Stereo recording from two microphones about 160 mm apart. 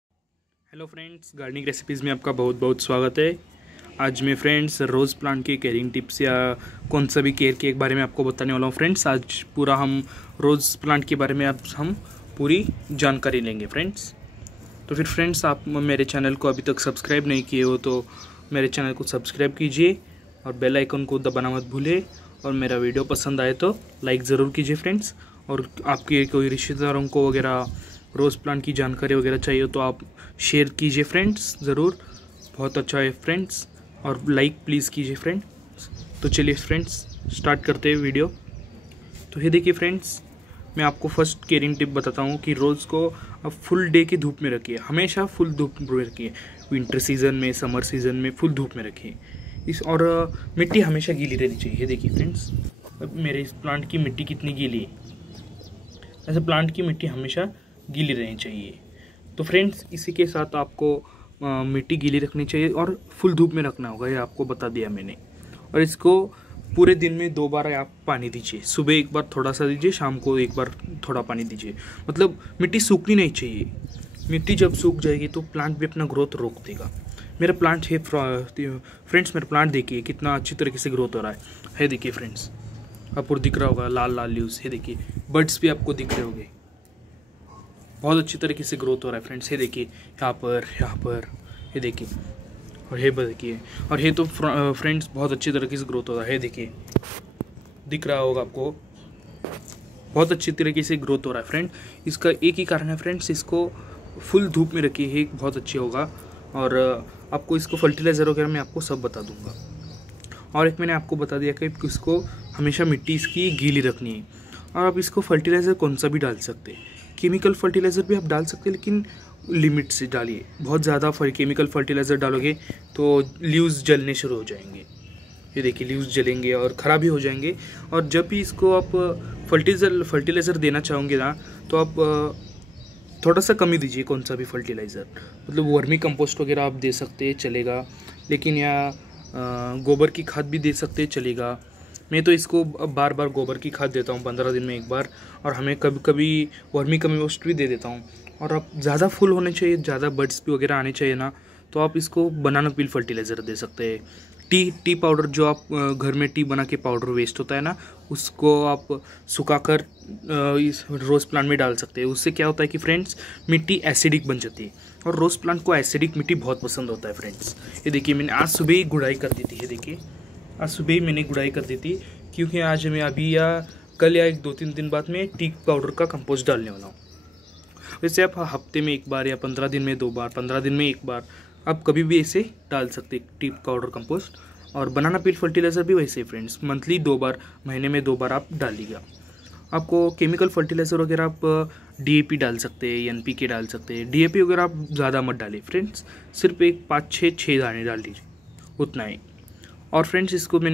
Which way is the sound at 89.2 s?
10° right (ahead or behind).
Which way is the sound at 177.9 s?
5° right (ahead or behind).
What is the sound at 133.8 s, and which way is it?
Speech, 20° right (ahead or behind).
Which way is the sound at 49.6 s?
20° right (ahead or behind).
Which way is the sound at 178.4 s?
5° right (ahead or behind).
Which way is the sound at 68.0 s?
10° right (ahead or behind).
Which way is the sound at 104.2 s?
15° right (ahead or behind).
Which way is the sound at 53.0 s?
5° right (ahead or behind).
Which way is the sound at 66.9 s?
20° right (ahead or behind).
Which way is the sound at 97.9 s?
5° right (ahead or behind).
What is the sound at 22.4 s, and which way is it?
Speech, 5° left (ahead or behind).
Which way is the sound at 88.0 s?
10° right (ahead or behind).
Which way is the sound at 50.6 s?
Centre (ahead or behind).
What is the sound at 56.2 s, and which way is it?
A man's voice, centre (ahead or behind).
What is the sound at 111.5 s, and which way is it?
Speech, 15° right (ahead or behind).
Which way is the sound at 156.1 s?
10° right (ahead or behind).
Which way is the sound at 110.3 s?
10° right (ahead or behind).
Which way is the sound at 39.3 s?
10° right (ahead or behind).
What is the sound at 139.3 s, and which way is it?
Speech, 15° right (ahead or behind).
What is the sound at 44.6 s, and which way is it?
Speech, 10° right (ahead or behind).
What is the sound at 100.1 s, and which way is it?
Speech, 10° right (ahead or behind).